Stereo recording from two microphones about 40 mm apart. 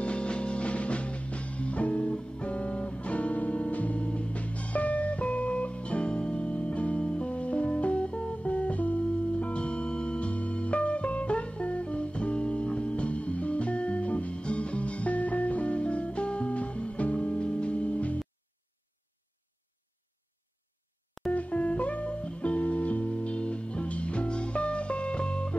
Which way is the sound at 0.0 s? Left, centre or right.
Left.